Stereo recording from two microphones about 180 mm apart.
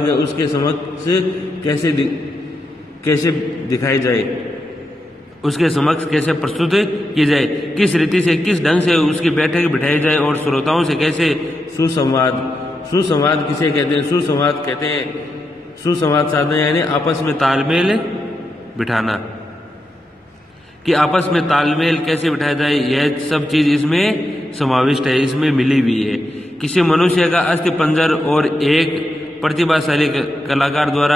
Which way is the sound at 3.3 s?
15° left (ahead or behind).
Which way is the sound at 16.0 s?
15° left (ahead or behind).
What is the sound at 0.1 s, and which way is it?
A man's voice, 20° left (ahead or behind).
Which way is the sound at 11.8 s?
20° left (ahead or behind).